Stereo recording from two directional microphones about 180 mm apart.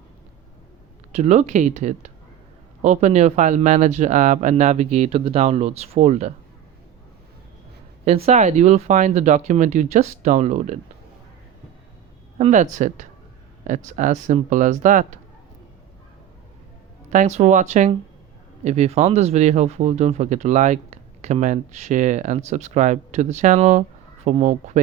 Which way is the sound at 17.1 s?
40° right (ahead or behind).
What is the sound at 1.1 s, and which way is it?
Speech, 40° right (ahead or behind).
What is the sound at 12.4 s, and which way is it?
Speech, 45° right (ahead or behind).